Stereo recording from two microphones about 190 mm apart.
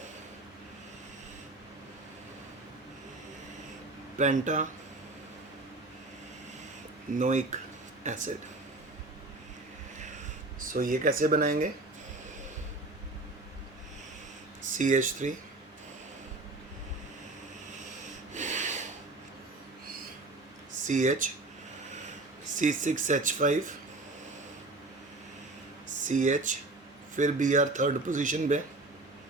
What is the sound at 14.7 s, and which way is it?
Speech, 40° right (ahead or behind).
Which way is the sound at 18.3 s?
40° right (ahead or behind).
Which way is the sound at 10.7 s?
50° right (ahead or behind).